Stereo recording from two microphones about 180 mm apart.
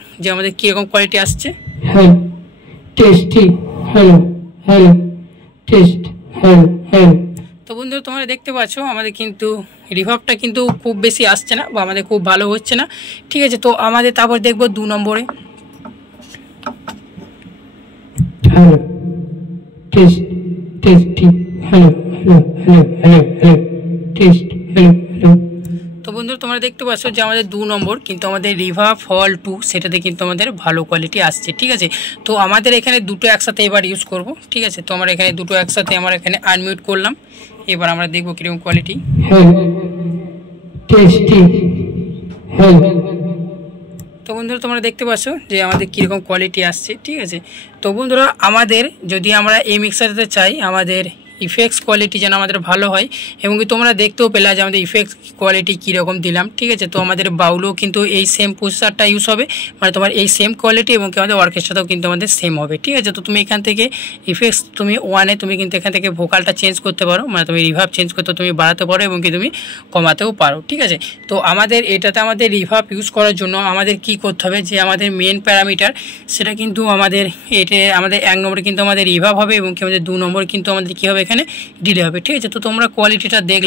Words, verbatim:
যে আমাদের কিরকম কোয়ালিটি আসছে। Hello tasty, hello hello test, hello hello. তো বন্ধুরা তোমরা দেখতে পাচ্ছ আমাদের কিন্তু রিভার্বটা কিন্তু খুব বেশি আসছে না বা আমাদের খুব ভালো হচ্ছে না, ঠিক আছে। তো আমাদের তারপর দেখবো দু নম্বরে hello test tasty, hello hello hello hello hello test, hello hello. তো বন্ধুরা তোমরা দেখতে পাচ্ছ যে আমাদের দু নম্বর কিন্তু আমাদের রিভার্ব হল টু সেটাতে কিন্তু আমাদের ভালো কোয়ালিটি আসছে, ঠিক আছে। তো আমাদের এখানে দুটো একসাথে এবার ইউজ করব, ঠিক আছে। তো আমরা এখানে দুটো একসাথে আমরা এখানে আনমিউট করলাম, এবার আমরা দেখবো কিরকম কোয়ালিটি। তো বন্ধুরা তোমরা দেখতে পাচ্ছ যে আমাদের কীরকম কোয়ালিটি আসছে, ঠিক আছে। তো বন্ধুরা আমাদের যদি আমরা এই মিক্সারটাতে চাই আমাদের ইফেক্টস কোয়ালিটি যেন আমাদের ভালো হয়, এবং তোমরা দেখতেও পেলে যে আমাদের ইফেক্টস কোয়ালিটি কীরকম দিলাম, ঠিক আছে। তো আমাদের বাউলও কিন্তু এই সেম প্রসেসরটা ইউজ হবে, মানে তোমার এই সেম কোয়ালিটি, এবং আমাদের অর্কেস্ট্রাটাও কিন্তু আমাদের সেম হবে, ঠিক আছে। তো তুমি এখান থেকে ইফেক্টস তুমি ওয়ানে তুমি কিন্তু এখান থেকে ভোকালটা চেঞ্জ করতে পারো, মানে তুমি রিভার্ব চেঞ্জ করতে তুমি বাড়াতে পারো এবং কি তুমি কমাতেও পারো, ঠিক আছে। তো আমাদের এটাতে আমাদের রিভার্ব ইউজ করার জন্য আমাদের কি করতে হবে, যে আমাদের মেন প্যারামিটার সেটা কিন্তু আমাদের এটা আমাদের এক নম্বরে কিন্তু আমাদের রিভার্ব হবে, এবং কি আমাদের দু নম্বর কিন্তু আমাদের কী হবে এখানে ডিলে হবে, ঠিক আছে। তো তোমরা কোয়ালিটিটা দেখলে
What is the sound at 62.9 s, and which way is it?
Speech, 10° right (ahead or behind).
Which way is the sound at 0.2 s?
15° right (ahead or behind).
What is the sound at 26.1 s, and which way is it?
Speech, 15° right (ahead or behind).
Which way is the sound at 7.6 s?
20° right (ahead or behind).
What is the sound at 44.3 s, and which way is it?
Speech, 15° right (ahead or behind).